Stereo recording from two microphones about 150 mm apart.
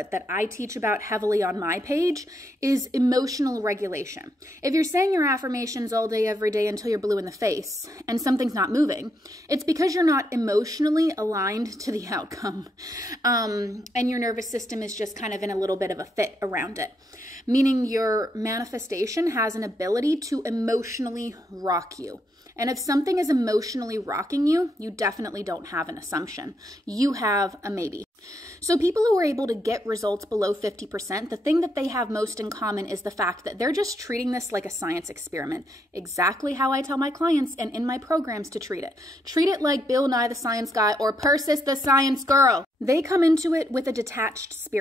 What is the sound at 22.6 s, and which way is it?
A woman's voice, 20° right (ahead or behind).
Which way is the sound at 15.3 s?
20° right (ahead or behind).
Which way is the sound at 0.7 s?
15° right (ahead or behind).